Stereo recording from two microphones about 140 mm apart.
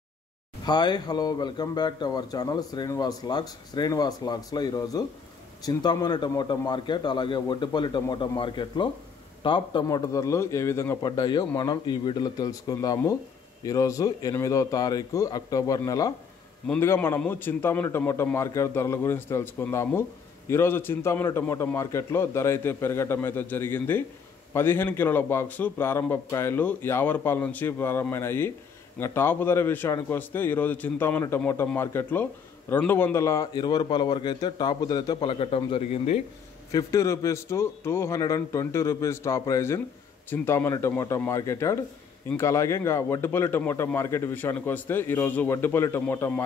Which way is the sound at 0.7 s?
30° left (ahead or behind).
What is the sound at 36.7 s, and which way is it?
A man's voice, 20° left (ahead or behind).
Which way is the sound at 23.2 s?
15° left (ahead or behind).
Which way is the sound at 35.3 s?
40° left (ahead or behind).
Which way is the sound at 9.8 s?
25° left (ahead or behind).